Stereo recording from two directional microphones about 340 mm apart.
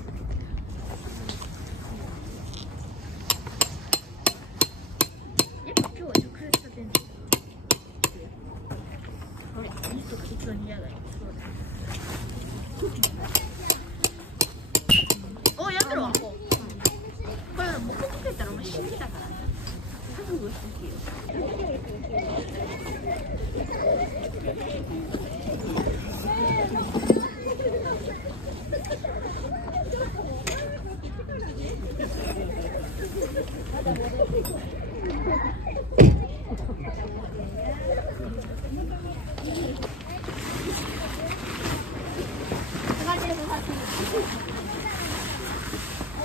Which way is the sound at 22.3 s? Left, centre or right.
Centre.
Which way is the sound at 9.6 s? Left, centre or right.
Centre.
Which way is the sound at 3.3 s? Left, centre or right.
Centre.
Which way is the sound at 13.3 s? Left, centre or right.
Centre.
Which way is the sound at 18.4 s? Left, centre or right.
Centre.